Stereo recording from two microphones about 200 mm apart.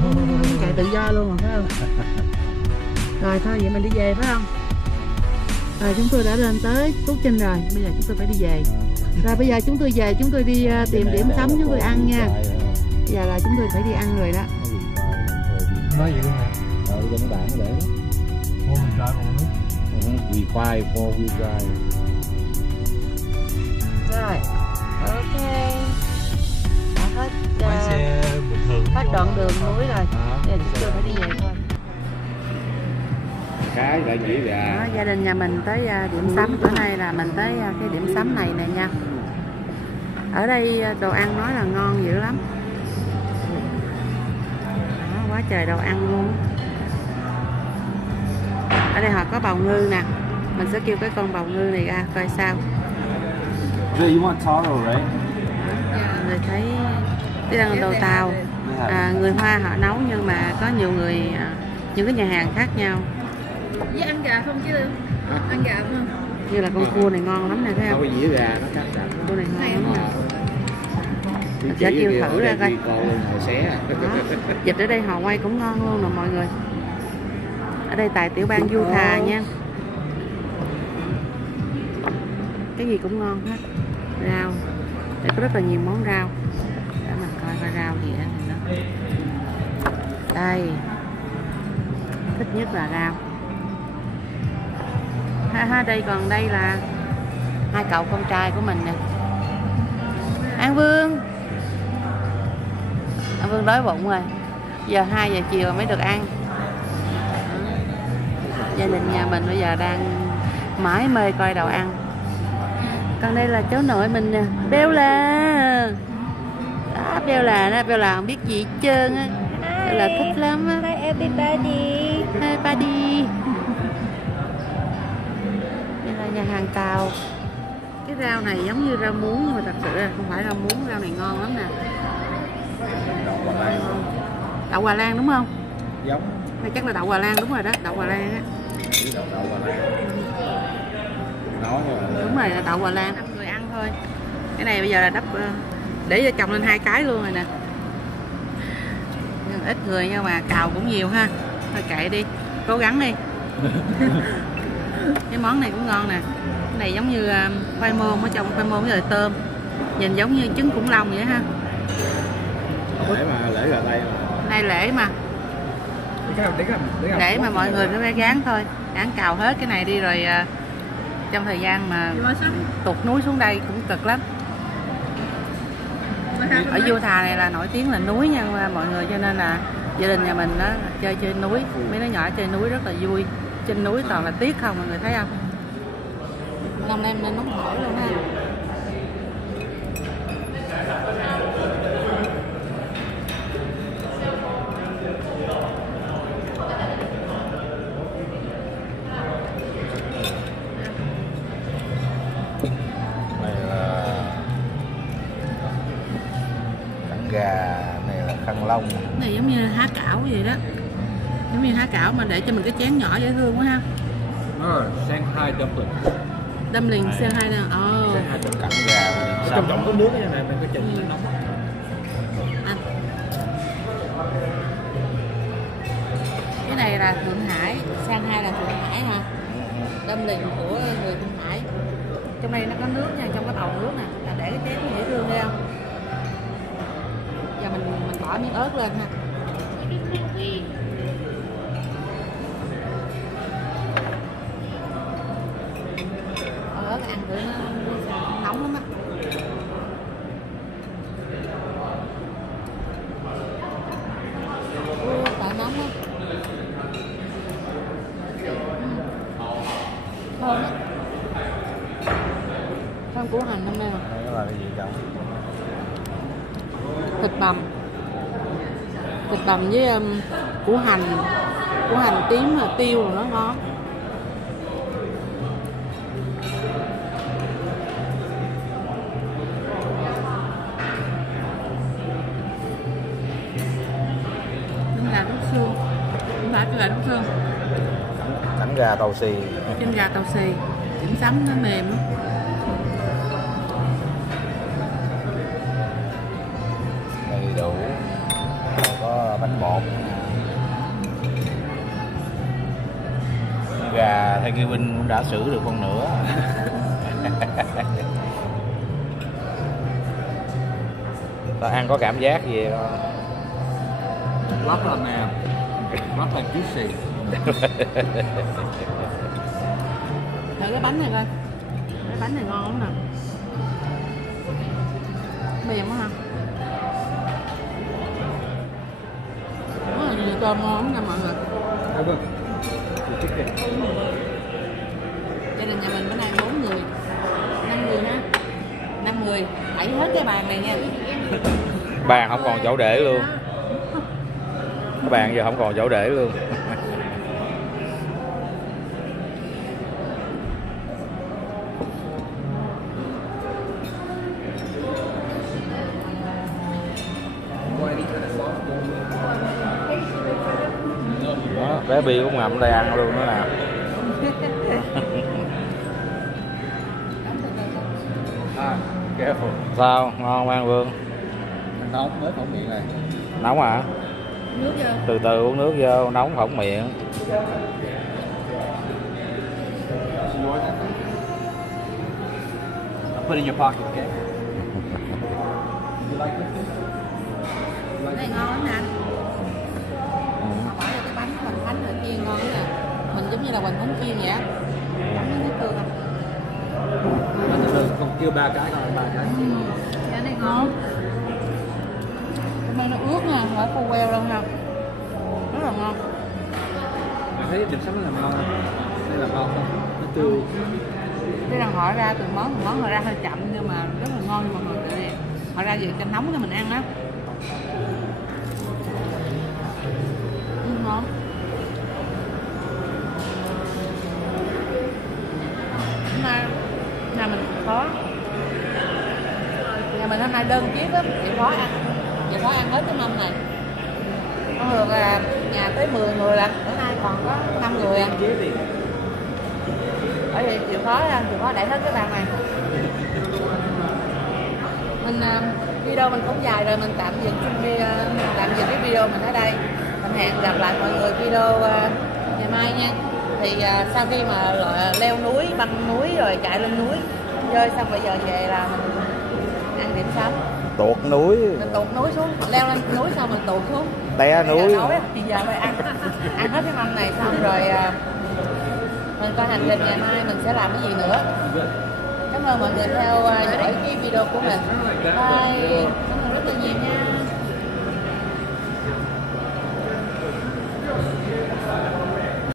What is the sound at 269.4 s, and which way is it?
A woman's voice, 25° right (ahead or behind).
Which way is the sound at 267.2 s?
20° right (ahead or behind).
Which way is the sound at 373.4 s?
10° left (ahead or behind).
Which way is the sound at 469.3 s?
20° right (ahead or behind).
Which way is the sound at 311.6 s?
Centre (ahead or behind).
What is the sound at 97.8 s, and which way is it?
Speech, centre (ahead or behind).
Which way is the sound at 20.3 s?
Centre (ahead or behind).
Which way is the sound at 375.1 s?
10° left (ahead or behind).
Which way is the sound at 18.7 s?
Centre (ahead or behind).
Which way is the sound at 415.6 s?
15° right (ahead or behind).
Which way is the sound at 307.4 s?
5° left (ahead or behind).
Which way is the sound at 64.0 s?
55° right (ahead or behind).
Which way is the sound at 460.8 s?
15° left (ahead or behind).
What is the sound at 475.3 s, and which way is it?
Speech, 25° right (ahead or behind).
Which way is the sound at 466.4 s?
15° right (ahead or behind).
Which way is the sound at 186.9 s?
25° right (ahead or behind).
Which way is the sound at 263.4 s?
20° right (ahead or behind).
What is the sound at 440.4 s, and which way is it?
A woman's voice, 15° right (ahead or behind).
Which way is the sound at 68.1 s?
55° left (ahead or behind).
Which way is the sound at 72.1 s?
55° left (ahead or behind).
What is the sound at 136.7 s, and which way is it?
A woman's voice, 5° right (ahead or behind).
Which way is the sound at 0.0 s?
Centre (ahead or behind).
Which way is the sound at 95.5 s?
5° left (ahead or behind).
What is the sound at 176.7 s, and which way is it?
Speech, 10° right (ahead or behind).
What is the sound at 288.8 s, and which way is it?
Speech, 15° left (ahead or behind).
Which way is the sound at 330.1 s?
20° right (ahead or behind).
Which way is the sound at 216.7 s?
60° right (ahead or behind).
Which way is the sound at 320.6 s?
30° right (ahead or behind).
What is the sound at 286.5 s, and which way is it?
Music, 65° right (ahead or behind).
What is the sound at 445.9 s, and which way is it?
A woman's voice, 15° right (ahead or behind).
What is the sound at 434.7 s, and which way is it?
A woman's voice, 15° right (ahead or behind).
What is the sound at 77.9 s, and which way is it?
Speech, 5° left (ahead or behind).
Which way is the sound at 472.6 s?
20° right (ahead or behind).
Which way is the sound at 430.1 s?
15° right (ahead or behind).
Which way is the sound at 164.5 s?
5° right (ahead or behind).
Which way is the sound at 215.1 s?
65° left (ahead or behind).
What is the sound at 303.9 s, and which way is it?
A man's voice, 5° left (ahead or behind).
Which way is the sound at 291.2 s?
65° right (ahead or behind).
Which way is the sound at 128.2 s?
Centre (ahead or behind).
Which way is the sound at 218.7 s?
Centre (ahead or behind).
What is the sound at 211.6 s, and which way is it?
Speech, 60° right (ahead or behind).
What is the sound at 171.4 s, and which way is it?
Speech, 5° right (ahead or behind).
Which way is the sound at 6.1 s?
Centre (ahead or behind).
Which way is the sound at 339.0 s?
35° right (ahead or behind).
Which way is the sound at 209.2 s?
60° right (ahead or behind).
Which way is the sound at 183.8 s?
10° right (ahead or behind).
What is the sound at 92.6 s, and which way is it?
Speech, 5° left (ahead or behind).